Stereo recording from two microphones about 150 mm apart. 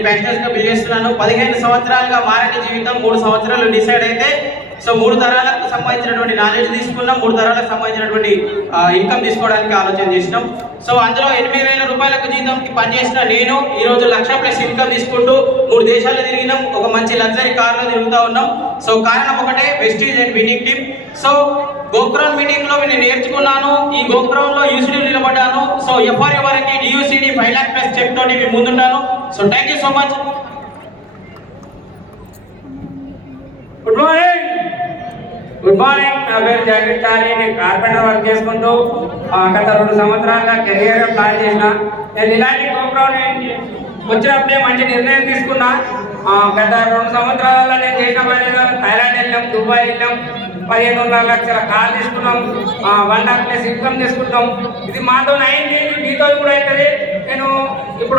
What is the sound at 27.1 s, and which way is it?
A man's voice, 35° left (ahead or behind).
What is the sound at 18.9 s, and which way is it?
A man's voice, 20° left (ahead or behind).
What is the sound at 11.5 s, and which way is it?
Speech, 35° left (ahead or behind).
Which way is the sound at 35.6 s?
15° left (ahead or behind).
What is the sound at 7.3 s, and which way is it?
A man's voice, 20° left (ahead or behind).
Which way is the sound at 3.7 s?
15° left (ahead or behind).